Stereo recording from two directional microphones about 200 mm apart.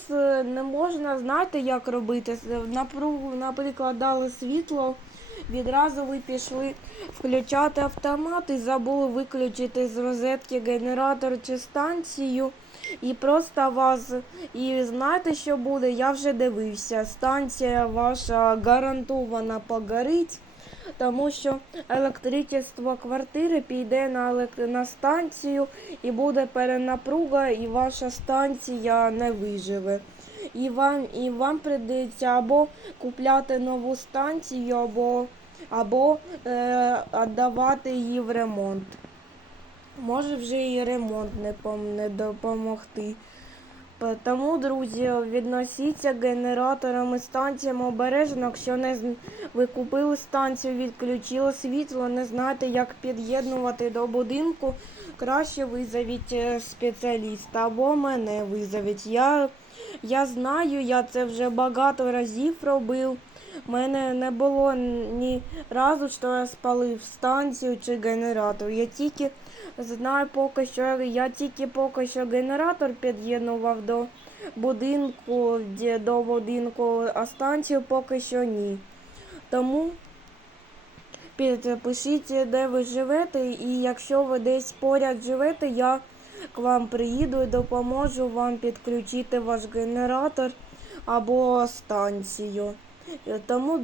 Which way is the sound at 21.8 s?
5° right (ahead or behind).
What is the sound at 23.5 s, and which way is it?
Speech, 10° right (ahead or behind).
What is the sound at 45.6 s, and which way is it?
A woman's voice, 10° left (ahead or behind).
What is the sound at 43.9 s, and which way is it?
Speech, 5° right (ahead or behind).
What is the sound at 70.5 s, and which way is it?
Speech, 5° right (ahead or behind).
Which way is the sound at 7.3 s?
Centre (ahead or behind).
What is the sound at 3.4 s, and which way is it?
Speech, 15° right (ahead or behind).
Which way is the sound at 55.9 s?
5° left (ahead or behind).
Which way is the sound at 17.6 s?
10° left (ahead or behind).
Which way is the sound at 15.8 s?
15° left (ahead or behind).